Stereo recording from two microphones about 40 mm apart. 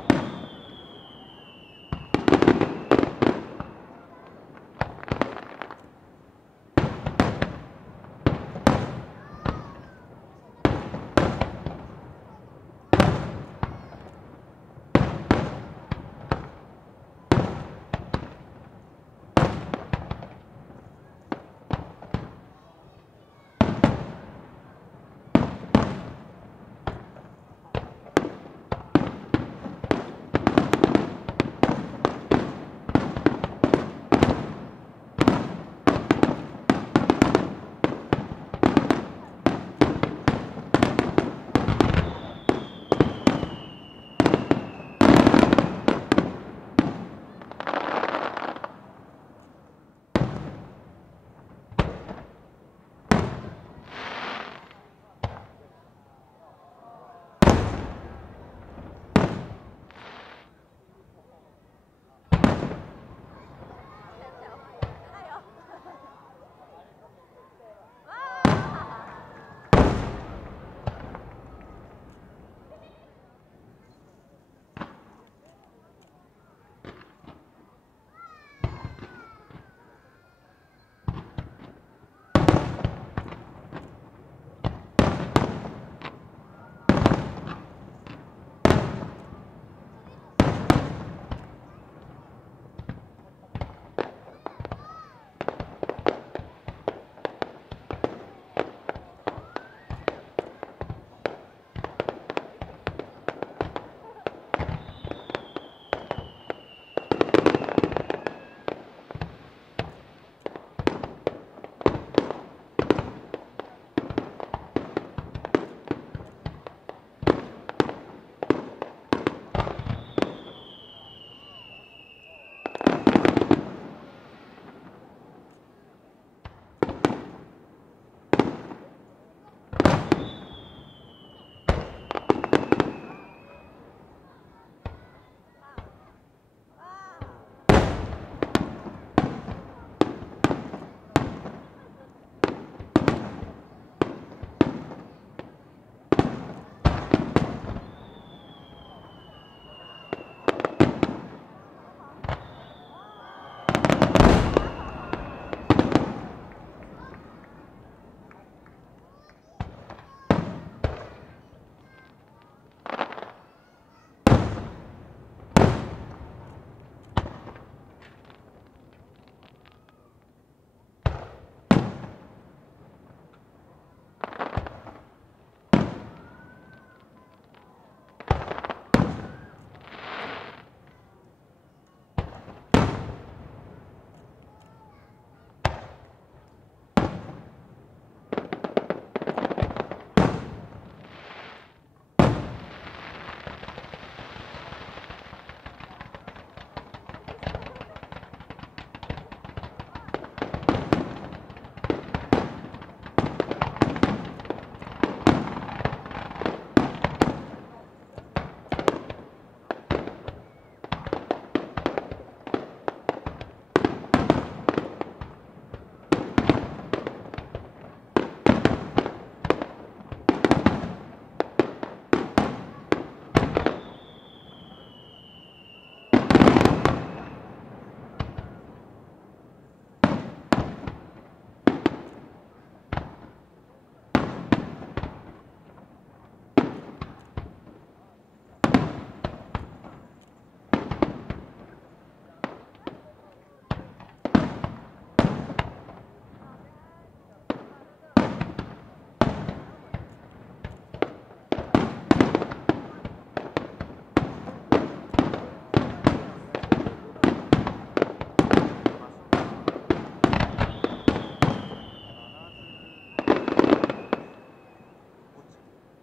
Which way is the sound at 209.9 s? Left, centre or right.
Centre.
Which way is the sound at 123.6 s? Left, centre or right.
Centre.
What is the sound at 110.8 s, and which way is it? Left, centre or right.
Fireworks, centre.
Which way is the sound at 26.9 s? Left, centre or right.
Centre.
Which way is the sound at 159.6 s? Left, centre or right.
Centre.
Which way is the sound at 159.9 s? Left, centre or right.
Centre.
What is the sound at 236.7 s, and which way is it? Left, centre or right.
Fireworks, centre.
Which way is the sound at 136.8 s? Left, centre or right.
Right.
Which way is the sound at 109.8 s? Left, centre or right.
Centre.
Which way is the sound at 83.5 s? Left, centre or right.
Centre.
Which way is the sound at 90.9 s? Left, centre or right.
Centre.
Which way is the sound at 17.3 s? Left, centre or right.
Centre.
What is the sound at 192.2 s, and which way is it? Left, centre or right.
Artillery fire, centre.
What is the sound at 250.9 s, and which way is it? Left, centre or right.
Fireworks, centre.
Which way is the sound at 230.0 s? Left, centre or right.
Centre.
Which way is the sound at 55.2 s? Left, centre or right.
Centre.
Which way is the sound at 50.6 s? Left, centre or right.
Centre.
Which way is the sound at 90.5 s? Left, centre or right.
Centre.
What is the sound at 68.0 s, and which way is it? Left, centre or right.
Fireworks, right.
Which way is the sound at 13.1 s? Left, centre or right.
Centre.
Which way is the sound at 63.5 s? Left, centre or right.
Centre.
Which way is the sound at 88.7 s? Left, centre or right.
Centre.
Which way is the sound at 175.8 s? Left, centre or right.
Centre.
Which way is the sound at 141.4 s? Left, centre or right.
Left.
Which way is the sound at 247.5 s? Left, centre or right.
Centre.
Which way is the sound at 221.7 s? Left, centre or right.
Centre.